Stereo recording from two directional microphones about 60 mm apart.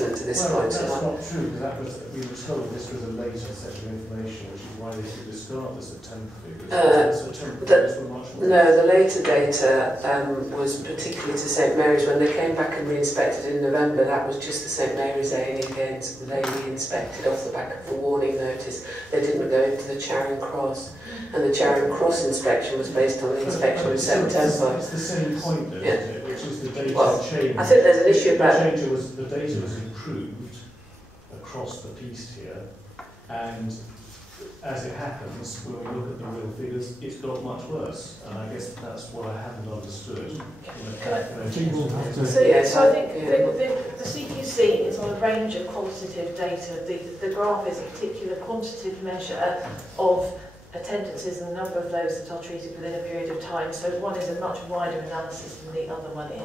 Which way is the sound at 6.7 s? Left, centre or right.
Centre.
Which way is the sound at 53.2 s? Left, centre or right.
Centre.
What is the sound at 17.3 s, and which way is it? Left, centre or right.
Speech, right.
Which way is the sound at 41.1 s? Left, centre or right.
Left.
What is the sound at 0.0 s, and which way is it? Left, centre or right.
Speech, centre.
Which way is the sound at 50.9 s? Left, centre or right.
Centre.